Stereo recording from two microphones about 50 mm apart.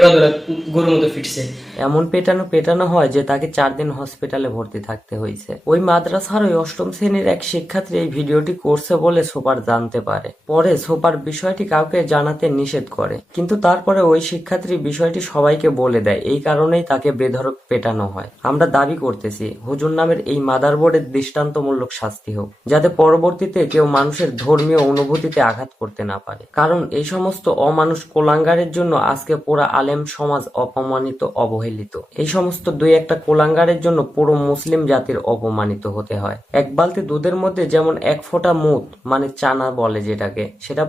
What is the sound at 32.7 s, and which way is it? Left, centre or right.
Speech, centre.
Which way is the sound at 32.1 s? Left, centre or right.
Left.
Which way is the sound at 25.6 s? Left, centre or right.
Centre.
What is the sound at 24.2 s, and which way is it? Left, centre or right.
Speech, centre.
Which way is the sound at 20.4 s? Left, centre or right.
Centre.